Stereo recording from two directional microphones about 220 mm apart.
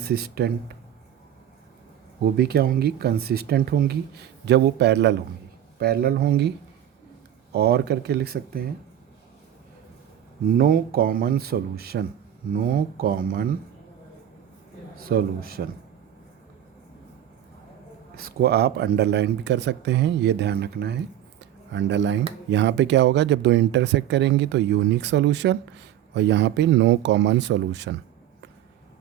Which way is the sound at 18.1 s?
45° right (ahead or behind).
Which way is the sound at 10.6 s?
40° right (ahead or behind).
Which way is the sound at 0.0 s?
45° right (ahead or behind).